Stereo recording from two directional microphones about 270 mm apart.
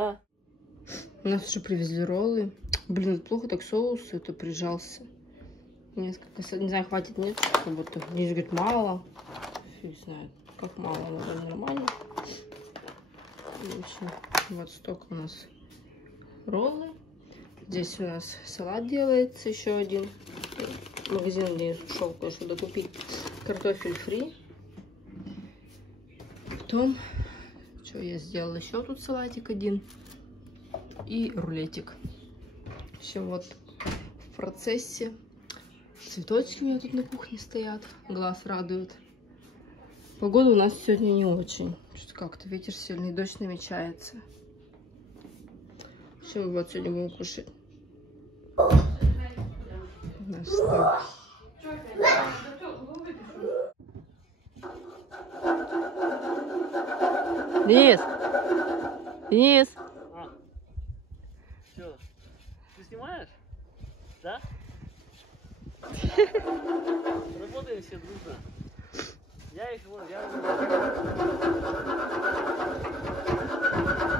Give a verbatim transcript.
У нас уже привезли роллы. Блин, плохо так соус это прижался. Несколько, не знаю, хватит, нет, как будто. Здесь говорит мало. Не знаю, как мало, наверное, нормально. В общем, вот столько у нас роллы. Здесь у нас салат делается, еще один. Магазин, где я ушел кое-что докупить. Картофель фри. Потом, что я сделала? Еще тут салатик один. И рулетик. Еще вот в процессе. Цветочки у меня тут на кухне стоят. Глаз радует. Погода у нас сегодня не очень. Что-то как-то ветер сильный, дождь намечается. Что мы вот сегодня будем кушать? Наш стол. Денис! Денис! А, что? Ты снимаешь? Да? Работаем все дружно. Я их, я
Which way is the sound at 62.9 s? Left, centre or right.
Centre.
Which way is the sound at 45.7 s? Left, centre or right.
Centre.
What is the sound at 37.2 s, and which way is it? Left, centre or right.
Speech, centre.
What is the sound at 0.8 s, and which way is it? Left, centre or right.
Speech, centre.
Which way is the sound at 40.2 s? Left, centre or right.
Centre.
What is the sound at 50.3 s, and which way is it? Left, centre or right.
Speech, centre.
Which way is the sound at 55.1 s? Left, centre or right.
Centre.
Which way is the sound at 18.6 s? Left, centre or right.
Centre.